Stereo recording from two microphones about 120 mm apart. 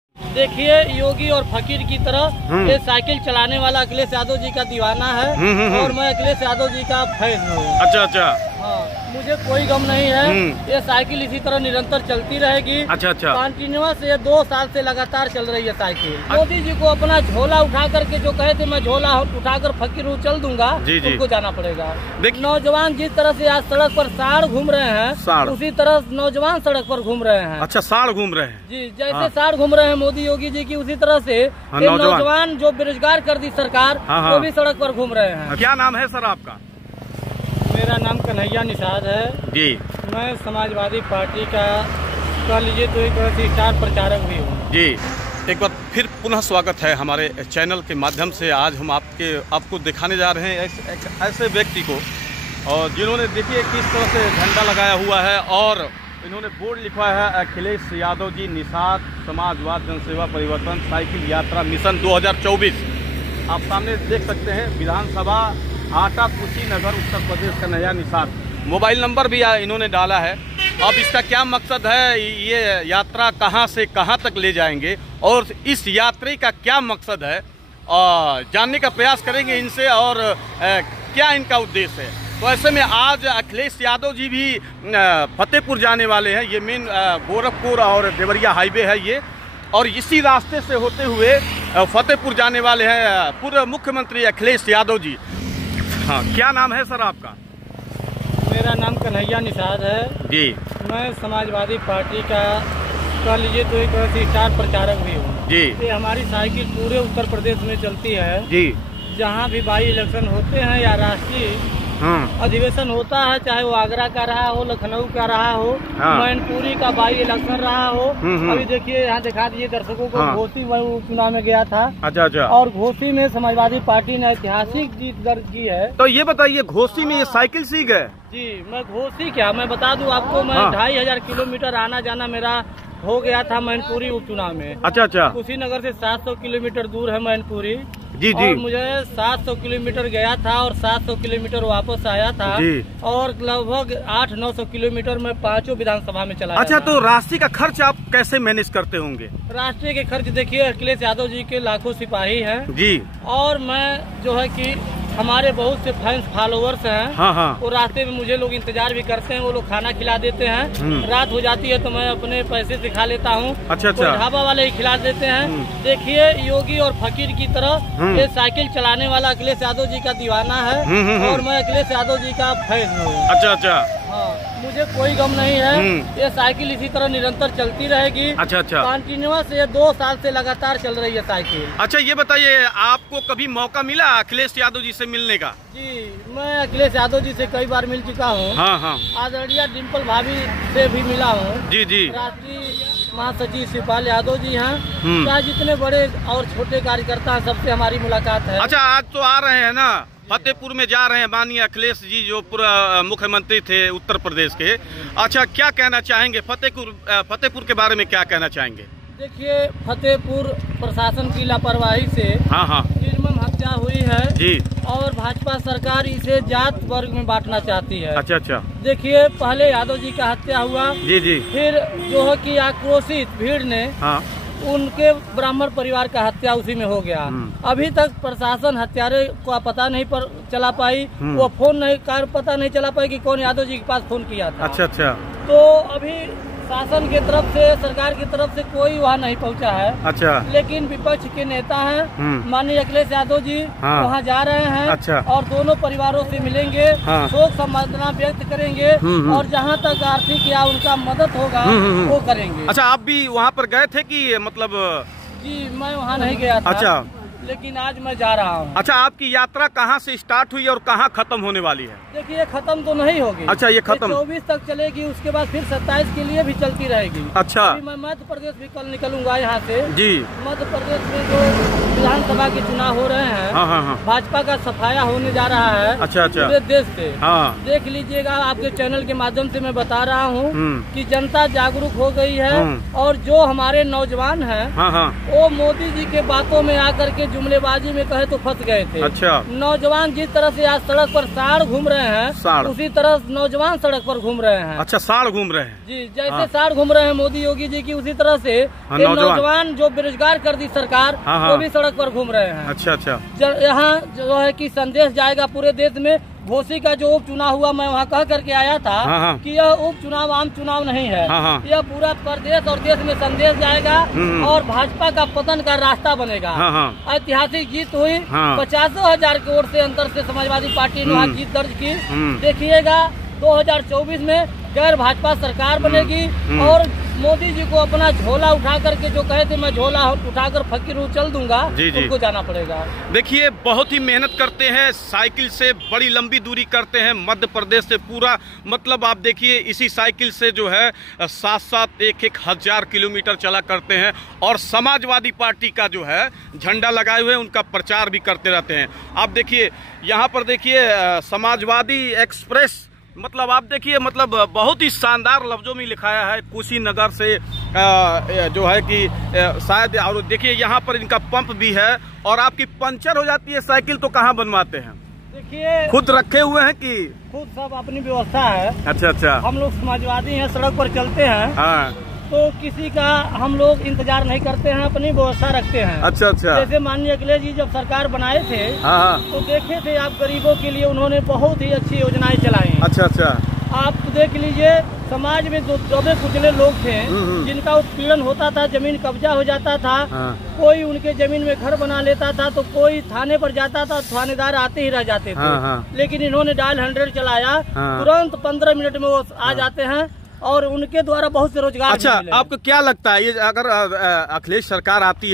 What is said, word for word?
देखिए योगी और फकीर की तरह ये साइकिल चलाने वाला अखिलेश यादव जी का दीवाना है और मैं अखिलेश यादव जी का फैन हूँ। अच्छा अच्छा हाँ, मुझे कोई गम नहीं है। ये साइकिल इसी तरह निरंतर चलती रहेगी। अच्छा अच्छा कंटिन्यूअस ये दो साल से लगातार चल रही है साइकिल। मोदी जी को अपना झोला उठा करके जो कहे थे मैं झोला उठाकर फकीर हूँ चल दूंगा, उनको जाना पड़ेगा। नौजवान जिस तरह से आज सड़क पर साड़ घूम रहे हैं उसी तरह नौजवान सड़क पर घूम रहे हैं। अच्छा साड़ घूम रहे हैं जी, जैसे साड़ घूम रहे हैं मोदी योगी जी की उसी तरह से नौजवान जो बेरोजगार कर दी सरकार वो भी सड़क पर घूम रहे हैं। क्या नाम है सर आपका? मेरा नाम कन्हैया निषाद है जी। मैं समाजवादी पार्टी का कह लीजिए तो एक तरह से स्टार प्रचारक भी हूँ जी। एक बार फिर पुनः स्वागत है हमारे चैनल के माध्यम से। आज हम आपके आपको दिखाने जा रहे हैं एक, एक ऐसे व्यक्ति को और जिन्होंने देखिए किस तरह से झंडा लगाया हुआ है और इन्होंने बोर्ड लिखा है अखिलेश यादव जी निषाद समाजवाद जनसेवा परिवर्तन साइकिल यात्रा मिशन दो हज़ार चौबीस। आप सामने देख सकते हैं विधानसभा आटा कुशीनगर उत्तर प्रदेश का नया निषाद। मोबाइल नंबर भी इन्होंने डाला है। अब इसका क्या मकसद है, ये यात्रा कहां से कहां तक ले जाएंगे और इस यात्रा का क्या मकसद है और जानने का प्रयास करेंगे इनसे और ए, क्या इनका उद्देश्य है। तो ऐसे में आज अखिलेश यादव जी भी फतेहपुर जाने वाले हैं। ये मेन गोरखपुर और देवरिया हाईवे है ये, और इसी रास्ते से होते हुए फतेहपुर जाने वाले हैं पूर्व मुख्यमंत्री अखिलेश यादव जी। हाँ, क्या नाम है सर आपका? मेरा नाम कन्हैया निषाद है जी। मैं समाजवादी पार्टी का कह लीजिए तो एक तरह से स्टार प्रचारक भी हूँ जी। ये हमारी साइकिल पूरे उत्तर प्रदेश में चलती है जी। जहाँ भी बाई इलेक्शन होते हैं या राष्ट्रीय अधिवेशन होता है, चाहे वो आगरा का रहा हो, लखनऊ का रहा हो, मैनपुरी का बाई इलेक्शन रहा हो। अभी देखिए यहाँ दिखा दीजिए दर्शकों को, हाँ। घोसी मैं चुनाव में गया था। अच्छा अच्छा और घोसी में समाजवादी पार्टी ने ऐतिहासिक जीत दर्ज की है। तो ये बताइए घोसी में ये साइकिल से गए? जी मैं घोसी क्या मैं बता दूं आपको, मैं ढाई हजार किलोमीटर आना जाना मेरा हो गया था मैनपुरी उपचुनाव में। अच्छा अच्छा कुशीनगर से सात सौ किलोमीटर दूर है मैनपुरी जी जी। और मुझे सात सौ किलोमीटर गया था और सात सौ किलोमीटर वापस आया था जी। और लगभग आठ नौ सौ किलोमीटर में पांचों विधानसभा में चला। अच्छा तो राष्ट्रीय का खर्च आप कैसे मैनेज करते होंगे? राष्ट्रीय के खर्च देखिए अखिलेश यादव जी के लाखों सिपाही हैं जी, और मैं जो है कि हमारे बहुत से फैंस फॉलोअर्स हैं। हाँ हाँ। वो रास्ते में मुझे लोग इंतजार भी करते हैं, वो लोग खाना खिला देते हैं। रात हो जाती है तो मैं अपने पैसे से खा लेता हूँ। अच्छा अच्छा ढाबा वाले ही खिला देते हैं। देखिए योगी और फकीर की तरह ये साइकिल चलाने वाला अखिलेश यादव जी का दीवाना है और मैं अखिलेश यादव जी का फैन हूँ। अच्छा अच्छा हाँ, मुझे कोई गम नहीं है। ये साइकिल इसी तरह निरंतर चलती रहेगी। अच्छा अच्छा कंटिन्यूअस ये दो साल से लगातार चल रही है साइकिल। अच्छा ये बताइए आपको कभी मौका मिला अखिलेश यादव जी से मिलने का? जी मैं अखिलेश यादव जी से कई बार मिल चुका हूँ। हाँ हाँ आदरणीय डिम्पल भाभी से भी मिला हूँ जी जी। राष्ट्रीय महासचिव शिवपाल यादव जी हैं, चाहे जितने बड़े और छोटे कार्यकर्ता हैं सबसे हमारी मुलाकात है। अच्छा आज तो आ रहे हैं ना, फतेहपुर में जा रहे हैं माननीय अखिलेश जी जो पूर्व मुख्यमंत्री थे उत्तर प्रदेश के। अच्छा क्या कहना चाहेंगे फतेहपुर फतेहपुर के बारे में क्या कहना चाहेंगे? देखिए, फतेहपुर प्रशासन की लापरवाही से हाँ हाँ निर्मम हत्या हुई है जी। और भाजपा सरकार इसे जात वर्ग में बांटना चाहती है। अच्छा अच्छा। देखिए, पहले यादव जी का हत्या हुआ जी जी, फिर जो है कि आक्रोशित भीड़ ने हाँ उनके ब्राह्मण परिवार का हत्या उसी में हो गया। अभी तक प्रशासन हत्यारे का पता नहीं पर चला पाई, वो फोन नहीं कार पता नहीं चला पाई कि कौन यादव जी के पास फोन किया था। अच्छा अच्छा। तो अभी शासन की तरफ से, सरकार की तरफ से कोई वहाँ नहीं पहुँचा है। अच्छा। लेकिन विपक्ष के नेता हैं माननीय अखिलेश यादव जी हाँ। वहाँ जा रहे हैं। अच्छा। और दोनों परिवारों से मिलेंगे, हाँ। शोक संवेदना व्यक्त करेंगे और जहाँ तक आर्थिक या उनका मदद होगा वो करेंगे। अच्छा, आप भी वहाँ पर गए थे कि मतलब? जी, मैं वहाँ नहीं गया था। अच्छा। लेकिन आज मैं जा रहा हूँ। अच्छा, आपकी यात्रा कहाँ से स्टार्ट हुई और कहाँ खत्म होने वाली है? देखिए, ये खत्म तो नहीं होगी। अच्छा, ये खत्म चौबीस तक चलेगी, उसके बाद फिर सत्ताईस के लिए भी चलती रहेगी। अच्छा। अभी मैं मध्य प्रदेश भी कल निकलूंगा यहाँ से जी। मध्य प्रदेश में जो विधानसभा के चुनाव हो रहे हैं हाँ, हाँ, हाँ। भाजपा का सफाया होने जा रहा है। अच्छा अच्छा। पूरे देश से हाँ। देख लीजिएगा, आपके चैनल के माध्यम से मैं बता रहा हूँ कि जनता जागरूक हो गई है और जो हमारे नौजवान हैं वो मोदी जी के बातों में आकर के जुमलेबाजी में कहे तो फंस गए थे। अच्छा। नौजवान जिस तरह से आज सड़क पर साड़ घूम रहे हैं उसी तरह नौजवान सड़क पर घूम रहे हैं। अच्छा, साड़ घूम रहे हैं जी, जैसे हाँ। साड़ घूम रहे हैं मोदी योगी जी की, उसी तरह से हाँ, नौजवान।, नौजवान जो बेरोजगार कर दी सरकार हाँ, हाँ। वो भी सड़क पर घूम रहे हैं। अच्छा अच्छा। यहाँ जो है कि संदेश जाएगा पूरे देश में। घोसी का जो उपचुनाव हुआ, मैं वहाँ कह करके आया था हाँ हाँ। कि यह उपचुनाव आम चुनाव नहीं है हाँ हाँ। यह पूरा प्रदेश और देश में संदेश जाएगा और भाजपा का पतन का रास्ता बनेगा। हाँ हाँ। ऐतिहासिक जीत हुई हाँ। पचासों हजार के वोट से अंतर से समाजवादी पार्टी ने वहाँ जीत दर्ज की। देखिएगा, दो हजार चौबीस में गैर भाजपा सरकार बनेगी और मोदी जी को अपना झोला उठा करके जो कहे थे मैं झोला उठाकर फकीर हूँ चल दूंगा, उनको जाना पड़ेगा। देखिए, बहुत ही मेहनत करते हैं, साइकिल से बड़ी लंबी दूरी करते हैं मध्य प्रदेश से पूरा, मतलब आप देखिए इसी साइकिल से जो है सात सात एक एक हजार किलोमीटर चला करते हैं और समाजवादी पार्टी का जो है झंडा लगाए हुए उनका प्रचार भी करते रहते हैं। आप देखिए यहाँ पर देखिए समाजवादी एक्सप्रेस, मतलब आप देखिए मतलब बहुत ही शानदार लफ्जों में लिखाया है कुशीनगर से आ, जो है कि आ, शायद, और देखिए यहाँ पर इनका पंप भी है। और आपकी पंचर हो जाती है साइकिल तो कहाँ बनवाते हैं? देखिए, खुद रखे हुए हैं कि खुद सब अपनी व्यवस्था है। अच्छा अच्छा। हम लोग समाजवादी हैं, सड़क पर चलते हैं हाँ। तो किसी का हम लोग इंतजार नहीं करते हैं, अपनी व्यवस्था रखते हैं। अच्छा अच्छा। जैसे माननीय अखिलेश जी जब सरकार बनाए थे हाँ। तो देखे थे आप, गरीबों के लिए उन्होंने बहुत ही अच्छी योजनाएं चलाई। अच्छा अच्छा। आप देख लीजिए, समाज में जो दबे कुचले लोग थे जिनका उत्पीड़न होता था, जमीन कब्जा हो जाता था हाँ। कोई उनके जमीन में घर बना लेता था तो कोई थाने पर जाता था, थानेदार आते ही रह जाते थे हाँ, हाँ। लेकिन इन्होंने डायल हंड्रेड चलाया हाँ। तुरंत पंद्रह मिनट में वो आ जाते हैं और उनके द्वारा बहुत से रोजगार। अच्छा, आपको क्या लगता है ये अगर अखिलेश सरकार आती है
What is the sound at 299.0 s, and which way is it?
Speech, 20° left (ahead or behind).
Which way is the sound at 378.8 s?
25° left (ahead or behind).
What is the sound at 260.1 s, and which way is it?
Speech, 35° left (ahead or behind).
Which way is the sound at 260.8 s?
20° left (ahead or behind).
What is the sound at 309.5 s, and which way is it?
Speech, 10° left (ahead or behind).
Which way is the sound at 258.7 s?
20° left (ahead or behind).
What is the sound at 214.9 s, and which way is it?
Speech, centre (ahead or behind).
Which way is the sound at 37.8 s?
10° left (ahead or behind).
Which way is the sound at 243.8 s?
25° left (ahead or behind).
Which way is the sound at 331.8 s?
25° left (ahead or behind).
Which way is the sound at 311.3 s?
25° left (ahead or behind).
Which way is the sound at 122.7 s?
40° right (ahead or behind).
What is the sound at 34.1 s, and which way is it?
Speech, 25° left (ahead or behind).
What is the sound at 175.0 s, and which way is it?
Speech, 40° left (ahead or behind).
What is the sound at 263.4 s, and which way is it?
Speech, 20° left (ahead or behind).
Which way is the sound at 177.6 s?
45° left (ahead or behind).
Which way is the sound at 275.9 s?
20° left (ahead or behind).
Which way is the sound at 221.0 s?
20° left (ahead or behind).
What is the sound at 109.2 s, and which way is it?
Speech, 15° left (ahead or behind).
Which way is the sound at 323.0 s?
10° left (ahead or behind).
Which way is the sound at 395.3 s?
30° left (ahead or behind).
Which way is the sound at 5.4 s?
10° left (ahead or behind).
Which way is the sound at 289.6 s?
5° left (ahead or behind).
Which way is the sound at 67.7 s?
10° right (ahead or behind).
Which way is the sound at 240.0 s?
25° left (ahead or behind).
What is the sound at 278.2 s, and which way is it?
Speech, 5° left (ahead or behind).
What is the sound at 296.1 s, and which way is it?
Speech, 5° left (ahead or behind).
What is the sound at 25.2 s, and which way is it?
Speech, 25° left (ahead or behind).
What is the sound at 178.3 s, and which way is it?
Speech, 15° left (ahead or behind).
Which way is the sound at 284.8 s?
20° left (ahead or behind).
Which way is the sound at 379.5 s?
5° left (ahead or behind).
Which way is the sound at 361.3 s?
30° left (ahead or behind).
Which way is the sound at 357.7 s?
30° left (ahead or behind).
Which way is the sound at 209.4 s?
45° left (ahead or behind).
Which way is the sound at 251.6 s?
30° left (ahead or behind).